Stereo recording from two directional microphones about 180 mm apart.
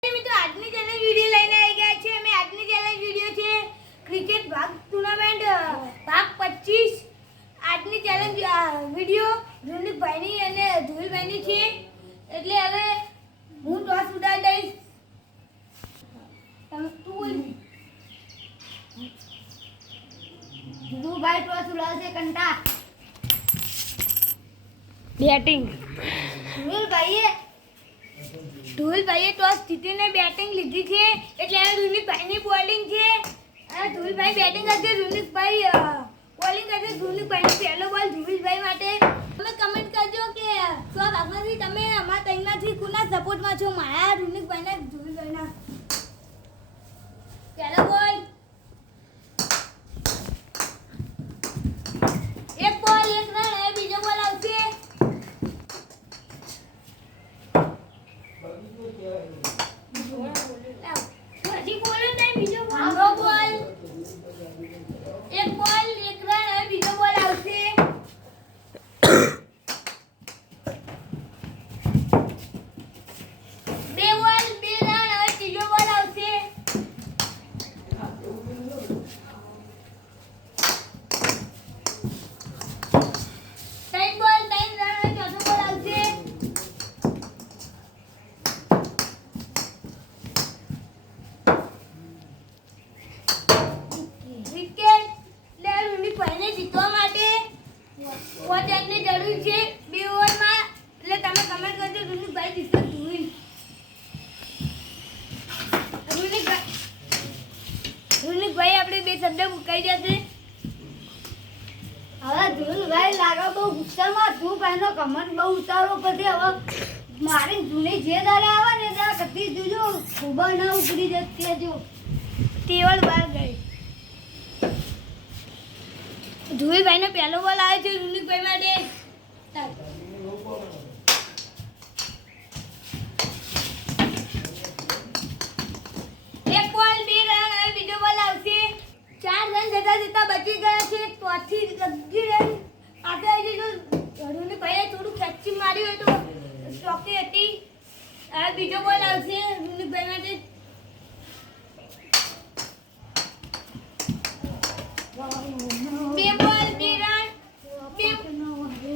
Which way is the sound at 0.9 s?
15° right (ahead or behind).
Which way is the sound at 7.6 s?
15° right (ahead or behind).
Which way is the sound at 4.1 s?
15° right (ahead or behind).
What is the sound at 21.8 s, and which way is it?
A child's voice, 10° right (ahead or behind).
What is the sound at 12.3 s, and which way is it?
A child's voice, 15° right (ahead or behind).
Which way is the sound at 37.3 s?
15° right (ahead or behind).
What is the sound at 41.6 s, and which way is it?
A woman's voice, 35° right (ahead or behind).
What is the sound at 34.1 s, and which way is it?
A woman's voice, 15° right (ahead or behind).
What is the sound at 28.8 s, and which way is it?
A woman's voice, 15° right (ahead or behind).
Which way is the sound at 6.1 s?
15° right (ahead or behind).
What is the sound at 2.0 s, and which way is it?
Child singing, 15° right (ahead or behind).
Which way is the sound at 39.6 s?
35° right (ahead or behind).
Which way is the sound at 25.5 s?
5° right (ahead or behind).